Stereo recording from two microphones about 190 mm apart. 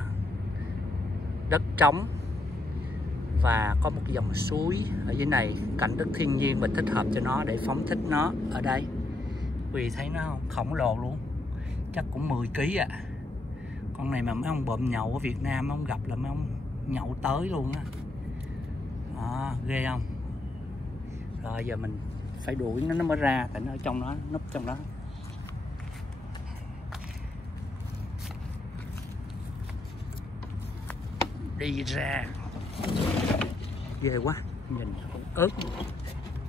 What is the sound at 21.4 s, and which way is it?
Speech, 10° right (ahead or behind).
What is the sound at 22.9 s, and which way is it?
Speech, 5° right (ahead or behind).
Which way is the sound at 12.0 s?
10° right (ahead or behind).